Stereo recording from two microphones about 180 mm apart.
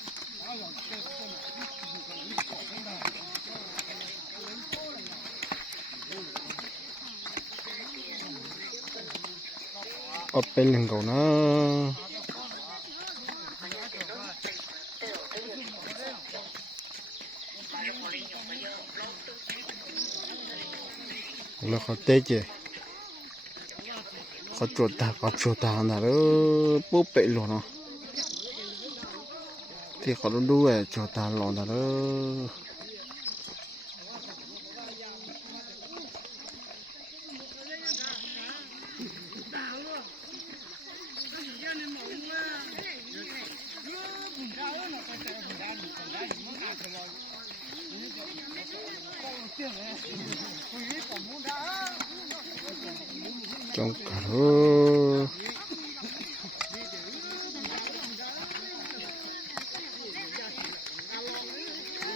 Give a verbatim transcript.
ở bên lưng cầu nó là khó tê chứ khó chuột ta khó chuột ta là nó bốc bể luôn nó thì khó đun đu ấy chuột ta lòn là nó trong cả đó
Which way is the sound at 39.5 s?
70° right (ahead or behind).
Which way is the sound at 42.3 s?
60° right (ahead or behind).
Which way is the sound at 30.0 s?
5° left (ahead or behind).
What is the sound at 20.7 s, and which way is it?
Wild animals, 55° right (ahead or behind).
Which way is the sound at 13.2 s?
60° right (ahead or behind).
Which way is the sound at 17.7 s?
50° right (ahead or behind).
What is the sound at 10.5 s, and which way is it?
Speech, 5° left (ahead or behind).